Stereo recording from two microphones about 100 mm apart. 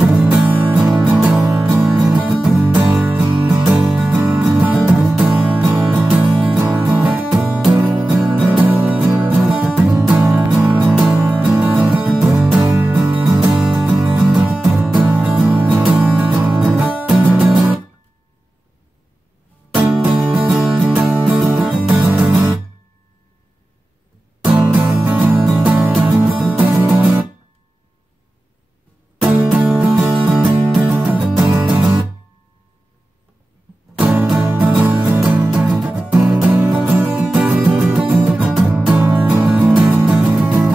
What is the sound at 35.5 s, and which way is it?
Music, 5° right (ahead or behind).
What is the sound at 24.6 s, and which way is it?
Music, 15° right (ahead or behind).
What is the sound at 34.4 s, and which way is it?
Music, 20° right (ahead or behind).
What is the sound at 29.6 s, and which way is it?
Music, 10° right (ahead or behind).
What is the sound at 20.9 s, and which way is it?
Music, 15° right (ahead or behind).